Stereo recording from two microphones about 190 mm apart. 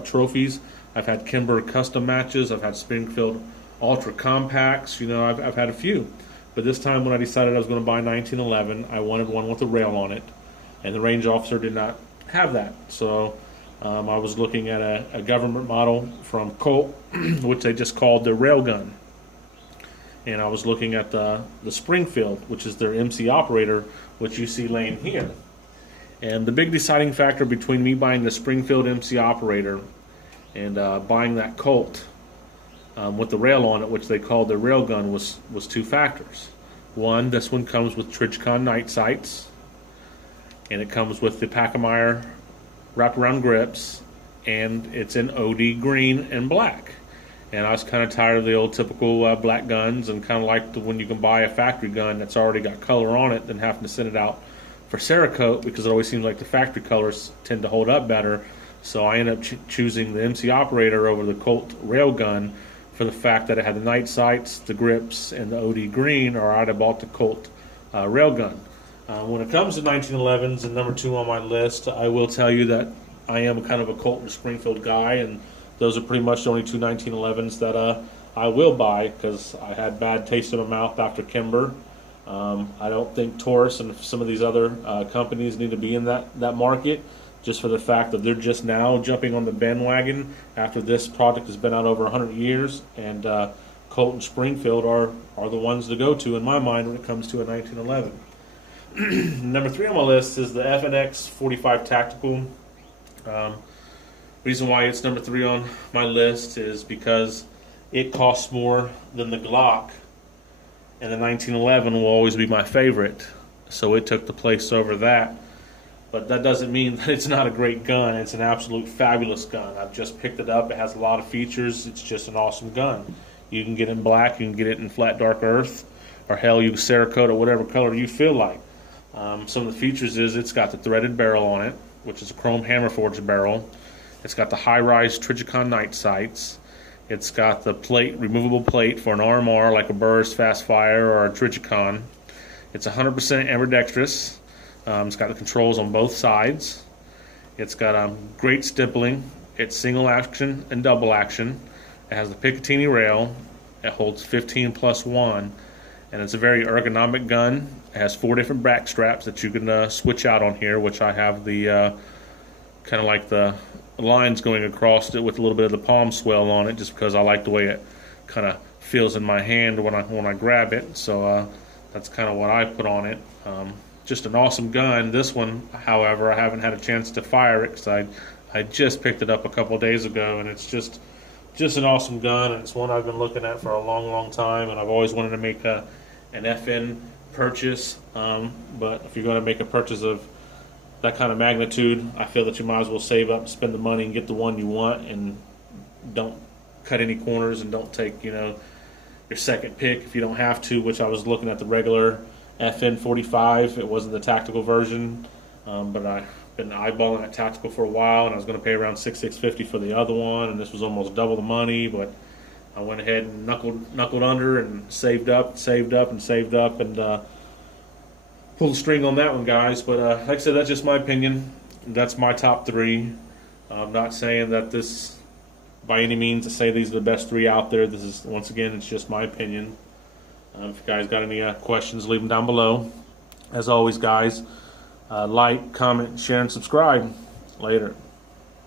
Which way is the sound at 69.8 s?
30° left (ahead or behind).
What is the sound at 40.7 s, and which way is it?
Speech, 55° left (ahead or behind).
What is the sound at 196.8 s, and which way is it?
Speech, 55° left (ahead or behind).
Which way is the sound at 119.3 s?
50° left (ahead or behind).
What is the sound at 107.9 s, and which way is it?
A man's voice, 40° left (ahead or behind).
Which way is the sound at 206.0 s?
60° left (ahead or behind).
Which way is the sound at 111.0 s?
50° left (ahead or behind).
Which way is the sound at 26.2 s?
60° left (ahead or behind).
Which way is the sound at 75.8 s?
35° left (ahead or behind).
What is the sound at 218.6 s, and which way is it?
Speech, 55° left (ahead or behind).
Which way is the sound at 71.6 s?
35° left (ahead or behind).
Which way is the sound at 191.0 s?
35° left (ahead or behind).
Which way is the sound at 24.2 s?
50° left (ahead or behind).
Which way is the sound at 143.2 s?
60° left (ahead or behind).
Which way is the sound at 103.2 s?
65° left (ahead or behind).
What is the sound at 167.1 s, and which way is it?
Speech, 65° left (ahead or behind).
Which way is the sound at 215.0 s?
60° left (ahead or behind).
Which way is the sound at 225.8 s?
40° left (ahead or behind).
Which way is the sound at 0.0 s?
45° left (ahead or behind).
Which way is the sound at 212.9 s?
65° left (ahead or behind).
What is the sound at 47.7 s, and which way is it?
Speech, 55° left (ahead or behind).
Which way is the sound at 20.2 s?
55° left (ahead or behind).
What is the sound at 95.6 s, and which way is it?
A man's voice, 35° left (ahead or behind).